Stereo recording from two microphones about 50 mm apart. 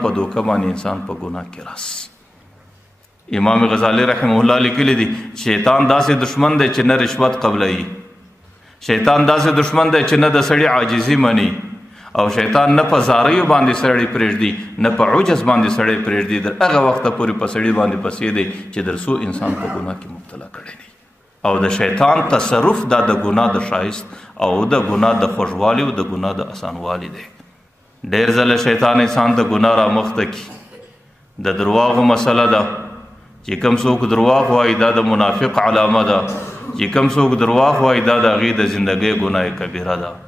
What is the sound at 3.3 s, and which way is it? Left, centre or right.
A man's voice, centre.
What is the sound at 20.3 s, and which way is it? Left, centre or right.
A man's voice, left.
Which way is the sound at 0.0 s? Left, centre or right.
Centre.